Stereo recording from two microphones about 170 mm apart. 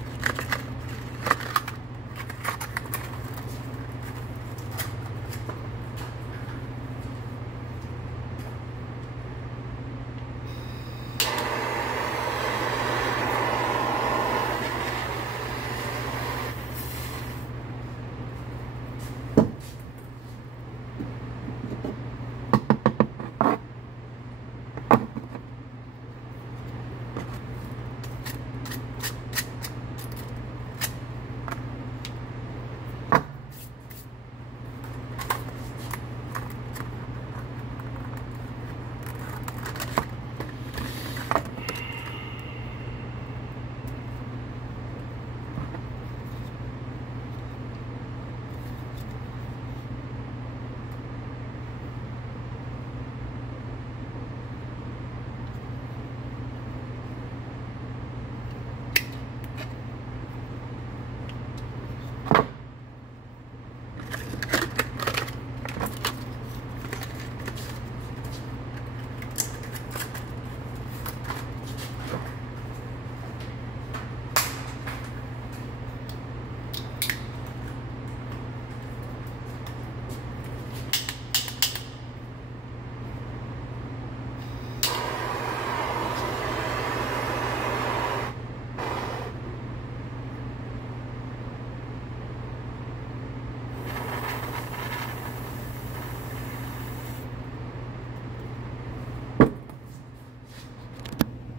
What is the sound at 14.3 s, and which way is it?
Vehicle, 25° left (ahead or behind).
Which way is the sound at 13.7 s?
40° left (ahead or behind).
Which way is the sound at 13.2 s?
15° left (ahead or behind).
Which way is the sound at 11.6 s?
70° left (ahead or behind).